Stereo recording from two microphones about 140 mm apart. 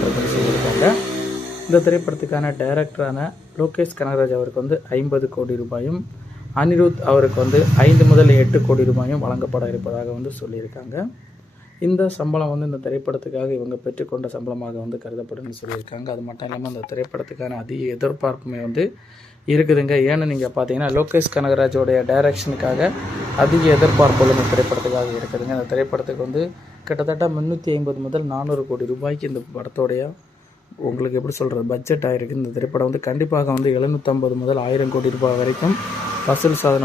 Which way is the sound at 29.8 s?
20° left (ahead or behind).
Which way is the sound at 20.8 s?
15° right (ahead or behind).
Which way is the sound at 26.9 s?
15° right (ahead or behind).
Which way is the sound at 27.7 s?
35° right (ahead or behind).